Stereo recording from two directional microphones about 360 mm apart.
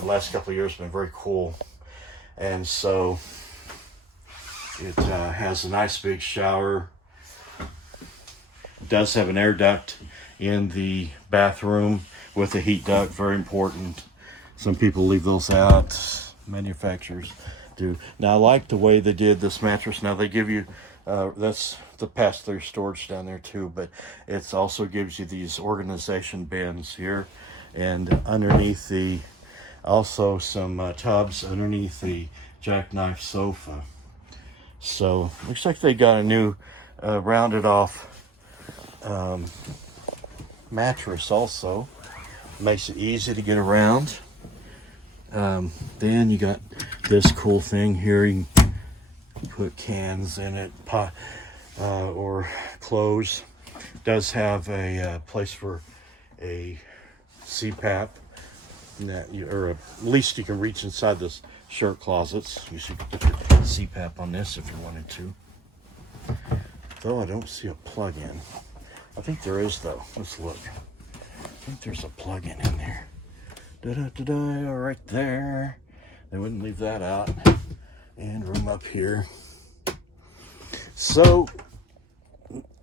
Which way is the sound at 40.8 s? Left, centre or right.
Centre.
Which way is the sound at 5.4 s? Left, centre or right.
Centre.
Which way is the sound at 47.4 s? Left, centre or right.
Right.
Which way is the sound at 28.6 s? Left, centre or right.
Centre.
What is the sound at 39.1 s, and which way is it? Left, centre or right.
Speech, centre.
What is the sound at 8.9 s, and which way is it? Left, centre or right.
Speech, centre.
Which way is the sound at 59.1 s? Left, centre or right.
Centre.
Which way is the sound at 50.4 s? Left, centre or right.
Centre.